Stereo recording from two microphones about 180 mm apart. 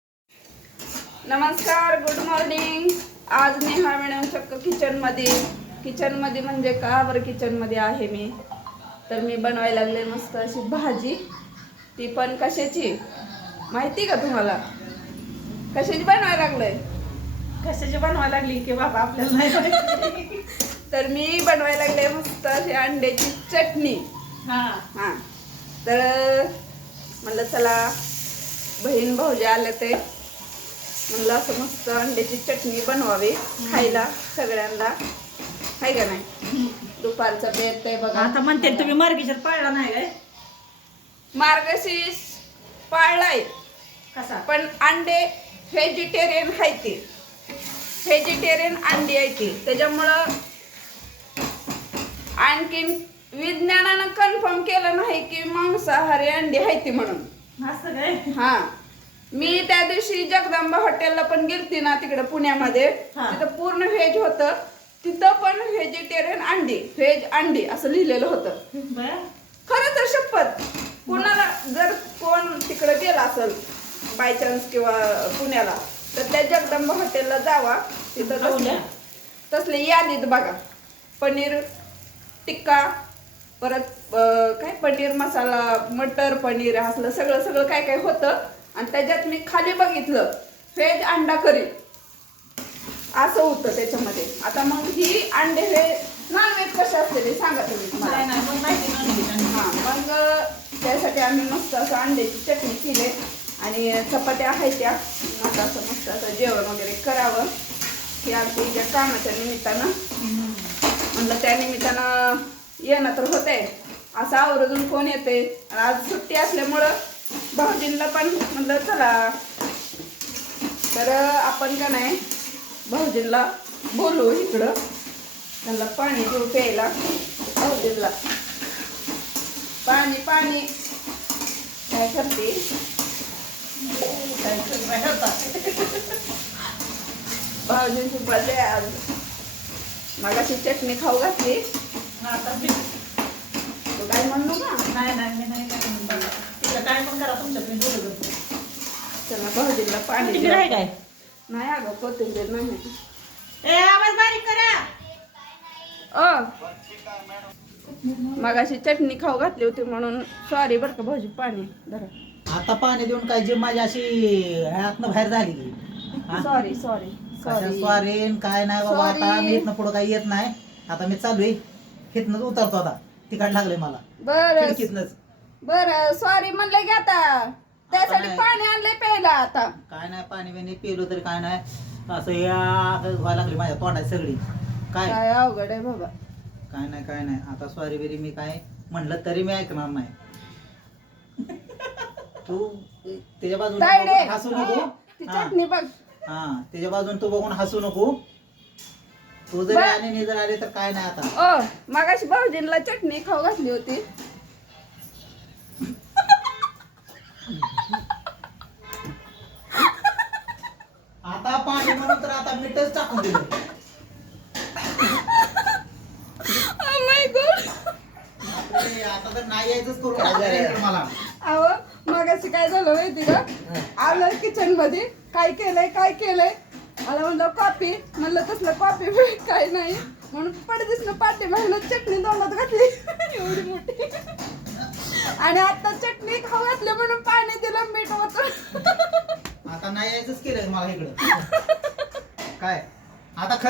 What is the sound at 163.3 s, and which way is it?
Speech, 15° right (ahead or behind).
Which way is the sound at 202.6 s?
10° left (ahead or behind).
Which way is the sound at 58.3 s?
Centre (ahead or behind).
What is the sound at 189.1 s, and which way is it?
A man's voice, 5° right (ahead or behind).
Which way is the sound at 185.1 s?
15° left (ahead or behind).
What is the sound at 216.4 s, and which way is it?
Whimper, 15° left (ahead or behind).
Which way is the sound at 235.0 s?
20° left (ahead or behind).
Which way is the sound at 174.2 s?
15° left (ahead or behind).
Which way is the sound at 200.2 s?
10° right (ahead or behind).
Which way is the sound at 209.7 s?
15° left (ahead or behind).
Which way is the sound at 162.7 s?
35° right (ahead or behind).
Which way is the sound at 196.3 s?
10° right (ahead or behind).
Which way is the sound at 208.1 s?
15° left (ahead or behind).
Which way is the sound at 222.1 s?
20° left (ahead or behind).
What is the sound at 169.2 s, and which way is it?
Speech, 15° right (ahead or behind).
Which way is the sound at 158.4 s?
5° left (ahead or behind).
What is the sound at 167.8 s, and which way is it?
Speech, 10° right (ahead or behind).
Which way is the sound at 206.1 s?
15° left (ahead or behind).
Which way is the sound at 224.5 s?
20° left (ahead or behind).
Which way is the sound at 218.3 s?
25° left (ahead or behind).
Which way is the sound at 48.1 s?
Centre (ahead or behind).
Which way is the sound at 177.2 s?
15° left (ahead or behind).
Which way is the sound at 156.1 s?
15° right (ahead or behind).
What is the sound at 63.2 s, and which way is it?
A woman's voice, 20° left (ahead or behind).